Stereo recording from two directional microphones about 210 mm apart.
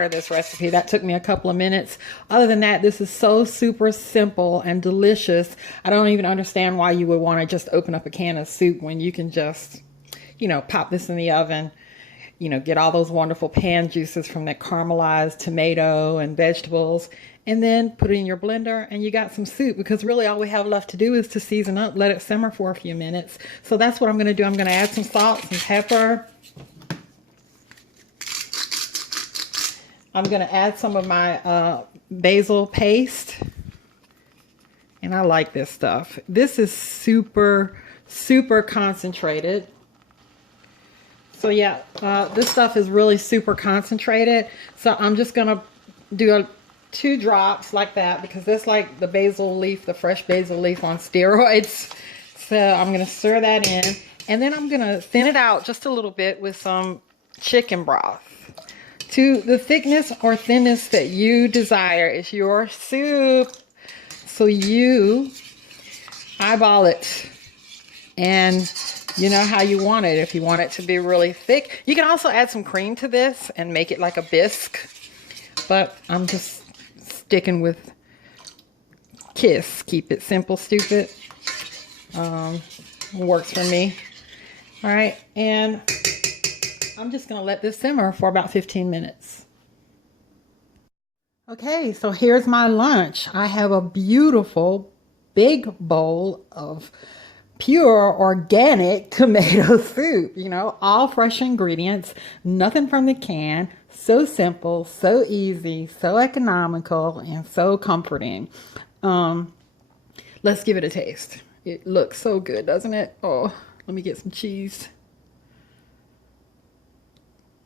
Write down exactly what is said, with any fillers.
this recipe. That took me a couple of minutes. Other than that, this is so super simple and delicious. I don't even understand why you would want to just open up a can of soup when you can just, you know, pop this in the oven, you know, get all those wonderful pan juices from that caramelized tomato and vegetables, and then put it in your blender and you got some soup, because really all we have left to do is to season up, let it simmer for a few minutes. So that's what I'm going to do. I'm going to add some salt, some pepper. I'm going to add some of my uh, basil paste. And I like this stuff. This is super, super concentrated. So yeah, uh, this stuff is really super concentrated. So I'm just going to do a, two drops like that, because it's like the basil leaf, the fresh basil leaf on steroids. So I'm going to stir that in. And then I'm going to thin it out just a little bit with some chicken broth. To the thickness or thinness that you desire. It's your soup. So you eyeball it. And you know how you want it. If you want it to be really thick. You can also add some cream to this and make it like a bisque. But I'm just sticking with KISS. Keep it simple, stupid. Um, works for me. All right. And I'm just going to let this simmer for about fifteen minutes. Okay, so here's my lunch. I have a beautiful big bowl of pure organic tomato soup, you know, all fresh ingredients, nothing from the can. So simple, so easy, so economical, and so comforting. Um, let's give it a taste. It looks so good, doesn't it? Oh, let me get some cheese.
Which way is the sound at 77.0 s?
45° left (ahead or behind).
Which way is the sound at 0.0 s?
35° left (ahead or behind).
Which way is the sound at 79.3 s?
45° left (ahead or behind).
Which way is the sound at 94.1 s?
20° left (ahead or behind).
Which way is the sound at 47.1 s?
50° left (ahead or behind).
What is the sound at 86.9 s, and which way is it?
Speech, 45° left (ahead or behind).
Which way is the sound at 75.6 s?
45° left (ahead or behind).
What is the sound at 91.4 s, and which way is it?
Speech, 15° left (ahead or behind).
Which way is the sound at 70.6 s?
45° left (ahead or behind).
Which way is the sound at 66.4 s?
45° left (ahead or behind).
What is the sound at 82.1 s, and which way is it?
A woman's voice, 45° left (ahead or behind).